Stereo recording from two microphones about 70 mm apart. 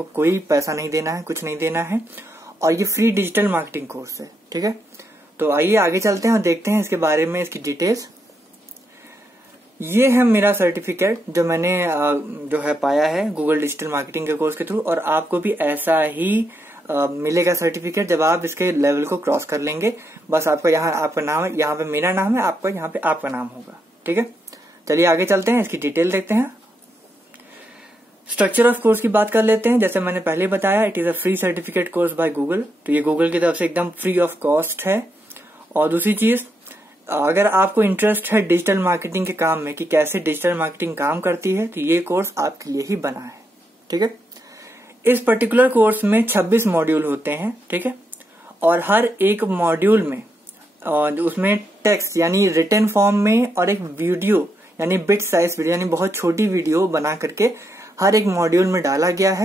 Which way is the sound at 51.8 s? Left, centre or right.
Right.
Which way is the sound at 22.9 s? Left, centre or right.
Right.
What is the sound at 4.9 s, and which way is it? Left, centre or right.
Speech, right.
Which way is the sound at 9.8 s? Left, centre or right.
Right.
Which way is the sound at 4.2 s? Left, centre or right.
Right.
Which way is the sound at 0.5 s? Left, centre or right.
Right.